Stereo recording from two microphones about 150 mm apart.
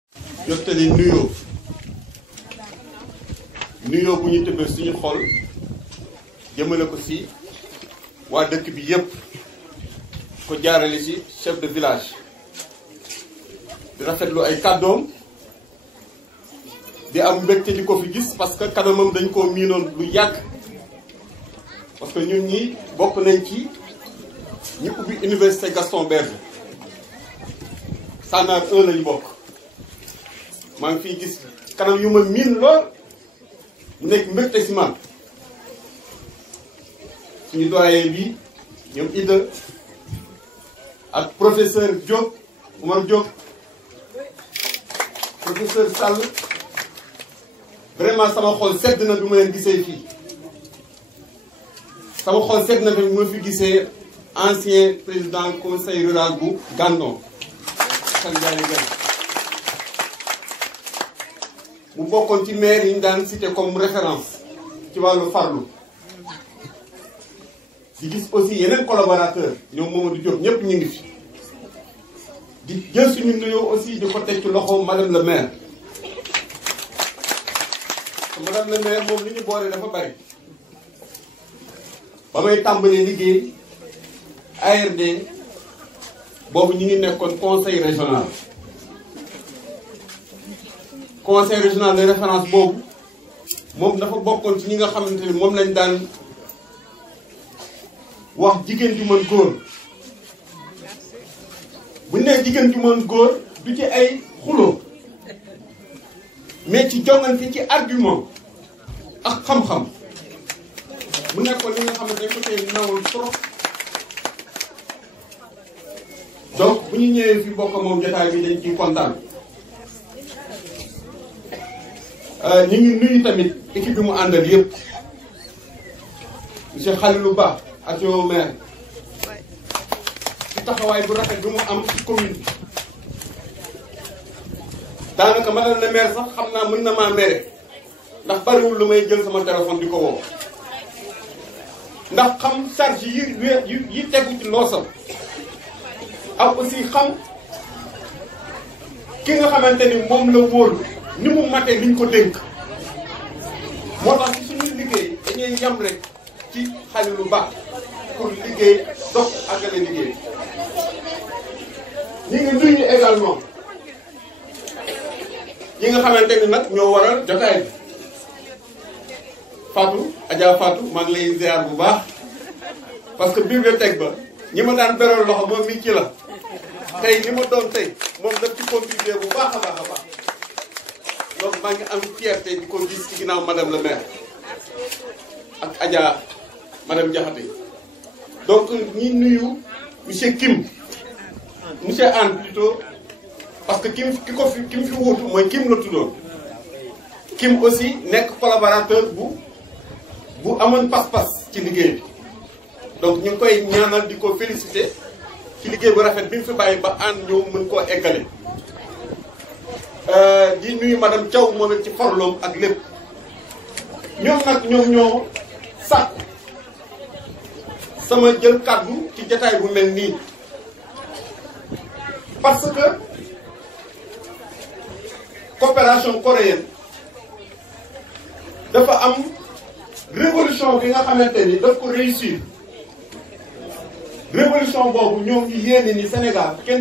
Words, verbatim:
jottali nuyoo nuyoo bu ñu tëbbee suñu xol jëmale ko si waa dëkk bi yépp ko jaarale si chef de village di rafetlu ay kàddoom di am mbégte di ko fi gis parce que kanamam dañ koo miinoon lu yàgg parce que ñun ñi bokk nañ ci ñi ubbi université Gaston Berger Sànnaar un lañu bokk maa ngi fiy gis kanam yu ma miin lool mu nekk mbégte si man suñu doyen bi ñoom Ida ak professeur Diop Oumar Diop professeur Sall vraiment sama xol sedd na bi ma leen gisee fii sama xol sedd na bi ma fi gisee ancien président conseil rural bu Gandon mu bokkoon ci maire yi ñu daan cité comme référence ci wàllu farlu di gis aussi yeneen collaborateur ñoom Mamadou Diop ñëpp ñu ngi fi di jël suñu nuyoo aussi di ko teg ci loxo madame le maire madame le maire moom li ñu boole dafa bari ba may tàmbalee liggéey A R D boobu ñu ngi nekkoon conseil régional conseil régional de référence boobu moom dafa bokkoon ci ñi nga xamante ni moom lañ daan wax jigéen ju mën góor bu ñu nee jigéen ju mën góor du ci ay xuloo mais ci jongante ci argument ak xam-xam mu nekkoon li nga xamante ne ko tey nawul trop donc bu ñu ñëwee fi bokk moom jotaay bi dañ ciy kontaan ñu ngi nuyu tamit équipe bi mu àndal yëpp monsieur Khalilou Ba ak yow maire ci taxawaay bu rafet bi mu am ci commune bi daanaka madame le maire sax xam naa mën na maa mere ndax bariwul lu may jël sama téléphone di ko woo ndax xam charge yi yi yi tegu ci loosam ak aussi xam ki nga xamante ni moom la wóolu ni mu matee liñ ko dénk moo tax ci suñuy liggéey dañuy yam rek ci Khalilou Ba pour liggéey dox àggale liggéey ñi ngi nuyu également ñi nga xamante ni nag ñoo waral jotaay bi Fatou Adja Fatou maa ngi lay ziar bu baax parce que bibliothèque ba ñi ma daan beral loxo moom mi ci la tey li ma doon tey moom daf ci contribuer bu baax a baax a baax donc maa ngi am fierté di ko gis ci ginnaaw madame le maire ak Adja madame Diakhaté donc ñi nuyu monsieur Kim monsieur Anne plutôt parce que Kim ki ko fi Kim fi wuutu mooy Kim la tuddoon Kim aussi nekk collaborateur bu bu amoon pas-pas ci liggéey bi donc ñu ngi koy ñaanal di ko féliciter ci liggéey bu rafet bi mu fi bàyyi ba ànd ñëw mën koo eggale di nuyu madame Thiaw moom it ci farloom ak lépp ñoom nag ñoom ñoo sàkk sama jël kàddu ci jataay bu mel nii parce que coopération coréenne dafa am révolution bi nga xamante ni daf ko réussir révolution boobu ñoom ñu yéene ni Sénégal kenn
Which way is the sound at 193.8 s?
Centre (ahead or behind).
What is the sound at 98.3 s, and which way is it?
A man's voice, 5° left (ahead or behind).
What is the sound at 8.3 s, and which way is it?
A man's voice, 5° left (ahead or behind).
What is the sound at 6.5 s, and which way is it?
A man's voice, 5° left (ahead or behind).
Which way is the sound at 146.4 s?
10° left (ahead or behind).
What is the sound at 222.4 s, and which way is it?
Speech, 10° left (ahead or behind).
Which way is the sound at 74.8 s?
10° left (ahead or behind).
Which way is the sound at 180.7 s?
10° left (ahead or behind).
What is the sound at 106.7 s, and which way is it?
A man's voice, 5° left (ahead or behind).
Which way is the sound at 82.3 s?
10° left (ahead or behind).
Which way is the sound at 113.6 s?
40° left (ahead or behind).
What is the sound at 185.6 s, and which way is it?
A man's voice, centre (ahead or behind).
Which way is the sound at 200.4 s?
10° left (ahead or behind).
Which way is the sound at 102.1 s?
5° left (ahead or behind).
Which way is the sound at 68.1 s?
10° left (ahead or behind).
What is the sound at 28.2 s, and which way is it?
Speech, 5° left (ahead or behind).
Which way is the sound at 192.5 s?
15° right (ahead or behind).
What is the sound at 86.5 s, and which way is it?
A man's voice, 5° left (ahead or behind).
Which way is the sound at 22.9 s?
10° left (ahead or behind).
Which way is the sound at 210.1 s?
Centre (ahead or behind).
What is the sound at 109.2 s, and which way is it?
A man's voice, centre (ahead or behind).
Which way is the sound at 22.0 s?
10° left (ahead or behind).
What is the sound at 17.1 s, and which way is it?
Speech, 5° left (ahead or behind).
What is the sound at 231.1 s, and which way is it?
A man's voice, 35° left (ahead or behind).